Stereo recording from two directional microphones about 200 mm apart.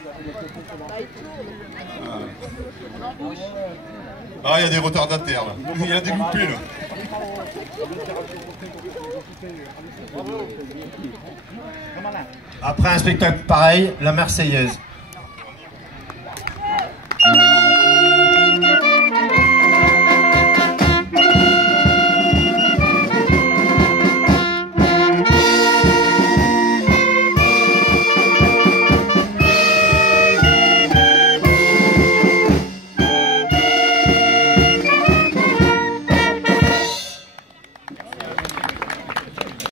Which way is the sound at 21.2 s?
30° left (ahead or behind).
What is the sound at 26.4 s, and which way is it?
Music, 40° left (ahead or behind).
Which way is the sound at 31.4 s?
45° left (ahead or behind).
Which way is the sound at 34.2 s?
30° left (ahead or behind).